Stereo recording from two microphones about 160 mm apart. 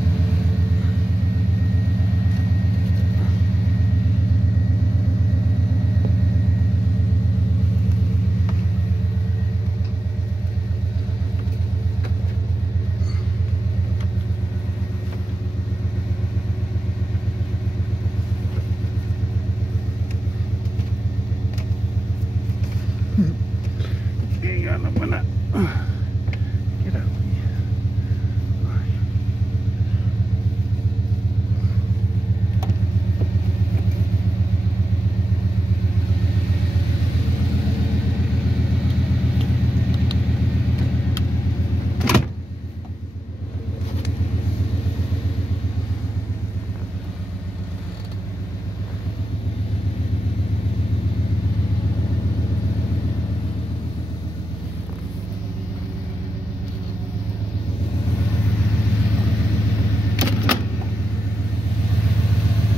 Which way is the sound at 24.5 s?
15° right (ahead or behind).